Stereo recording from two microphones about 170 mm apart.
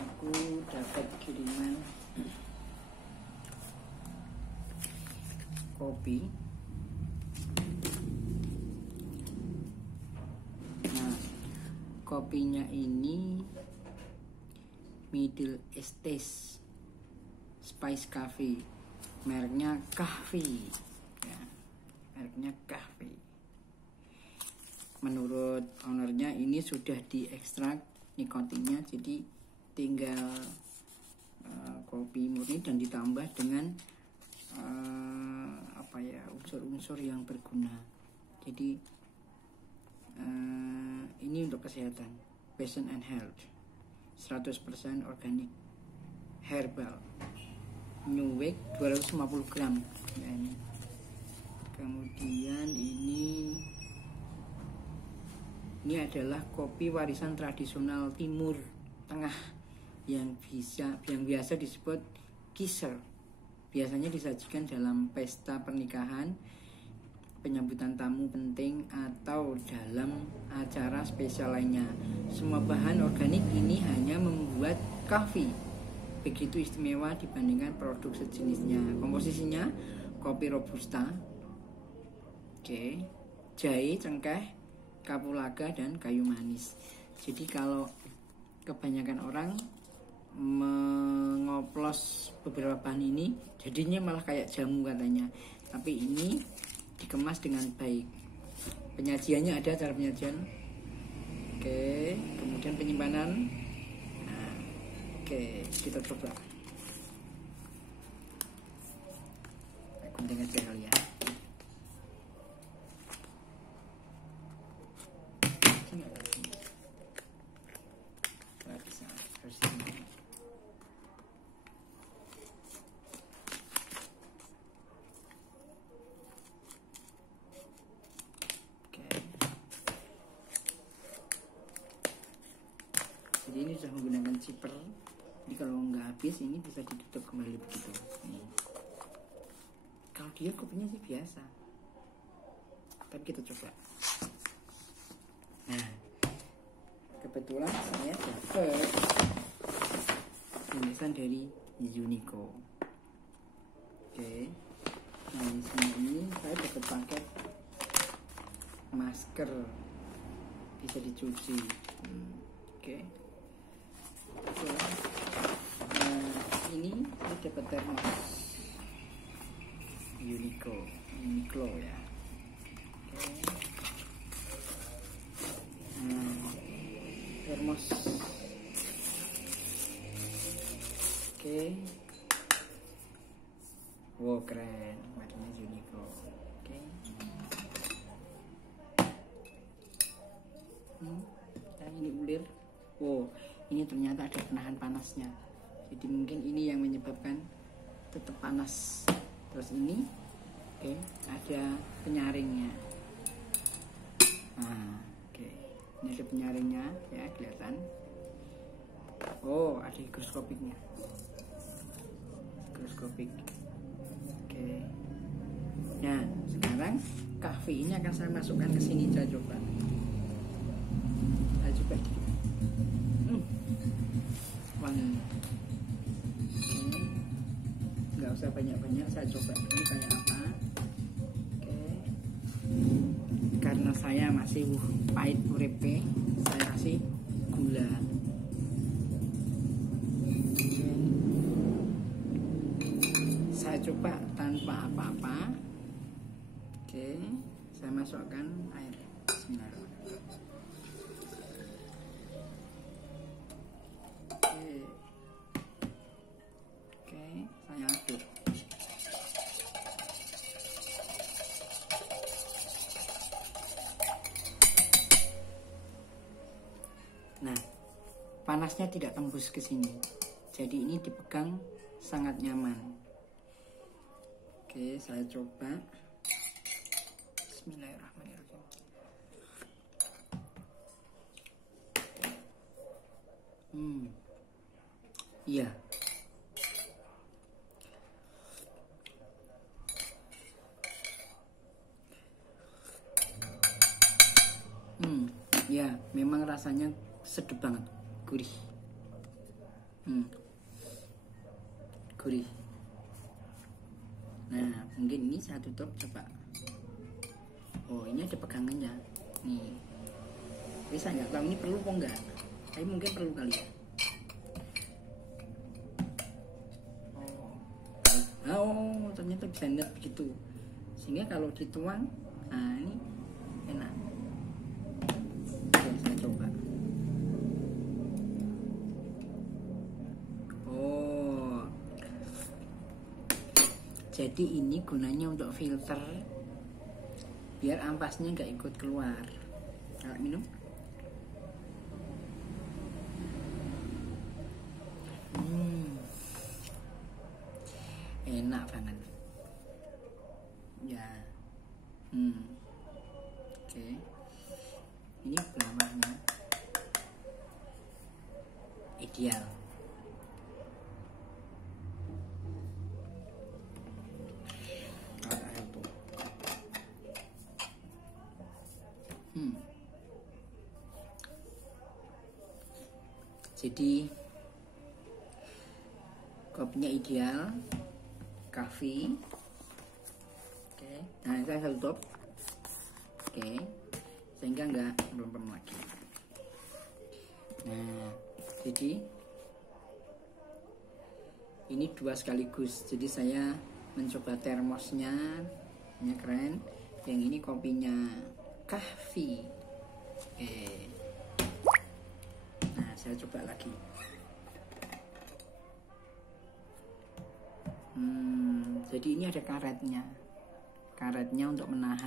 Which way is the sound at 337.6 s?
Centre (ahead or behind).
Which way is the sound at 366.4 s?
20° left (ahead or behind).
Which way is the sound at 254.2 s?
25° left (ahead or behind).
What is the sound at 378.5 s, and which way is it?
Speech, centre (ahead or behind).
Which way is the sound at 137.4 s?
Centre (ahead or behind).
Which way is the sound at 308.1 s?
Centre (ahead or behind).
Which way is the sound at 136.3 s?
Centre (ahead or behind).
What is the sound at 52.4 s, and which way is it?
Speech, centre (ahead or behind).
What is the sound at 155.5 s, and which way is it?
Speech, 5° right (ahead or behind).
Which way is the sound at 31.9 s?
15° left (ahead or behind).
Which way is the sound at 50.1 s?
10° left (ahead or behind).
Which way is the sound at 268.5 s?
5° right (ahead or behind).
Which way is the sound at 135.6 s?
10° right (ahead or behind).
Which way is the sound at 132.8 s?
10° left (ahead or behind).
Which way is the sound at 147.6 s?
15° left (ahead or behind).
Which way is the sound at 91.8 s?
Centre (ahead or behind).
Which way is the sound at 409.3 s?
10° right (ahead or behind).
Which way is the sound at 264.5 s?
20° left (ahead or behind).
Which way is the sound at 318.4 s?
Centre (ahead or behind).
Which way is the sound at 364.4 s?
Centre (ahead or behind).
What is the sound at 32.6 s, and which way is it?
Speech, centre (ahead or behind).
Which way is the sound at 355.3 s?
10° left (ahead or behind).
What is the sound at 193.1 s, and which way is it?
Speech, 10° right (ahead or behind).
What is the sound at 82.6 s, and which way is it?
Speech, centre (ahead or behind).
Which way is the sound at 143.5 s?
20° left (ahead or behind).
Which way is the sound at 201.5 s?
10° right (ahead or behind).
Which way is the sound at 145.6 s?
Centre (ahead or behind).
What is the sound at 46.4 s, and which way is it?
A man's voice, centre (ahead or behind).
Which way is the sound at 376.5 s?
Centre (ahead or behind).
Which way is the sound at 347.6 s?
Centre (ahead or behind).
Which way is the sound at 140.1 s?
10° right (ahead or behind).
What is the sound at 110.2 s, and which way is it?
Speech, 20° left (ahead or behind).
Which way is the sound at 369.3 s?
Centre (ahead or behind).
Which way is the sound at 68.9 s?
Centre (ahead or behind).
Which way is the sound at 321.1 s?
5° right (ahead or behind).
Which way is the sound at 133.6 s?
Centre (ahead or behind).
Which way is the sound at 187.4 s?
10° left (ahead or behind).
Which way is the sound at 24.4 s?
25° left (ahead or behind).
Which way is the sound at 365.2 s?
20° left (ahead or behind).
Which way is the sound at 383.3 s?
5° right (ahead or behind).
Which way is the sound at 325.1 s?
10° left (ahead or behind).